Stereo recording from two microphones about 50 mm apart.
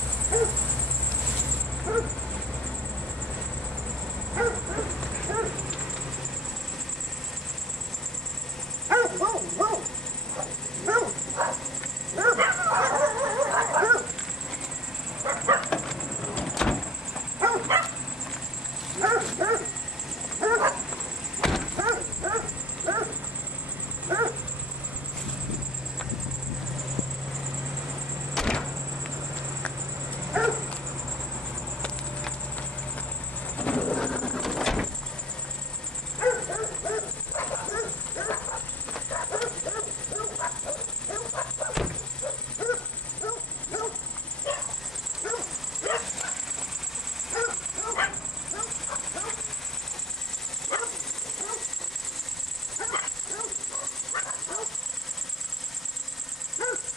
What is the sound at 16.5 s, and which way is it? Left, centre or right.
Vehicle, centre.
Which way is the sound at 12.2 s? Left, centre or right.
Right.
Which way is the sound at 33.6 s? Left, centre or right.
Left.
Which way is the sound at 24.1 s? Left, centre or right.
Right.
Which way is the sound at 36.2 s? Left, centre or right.
Left.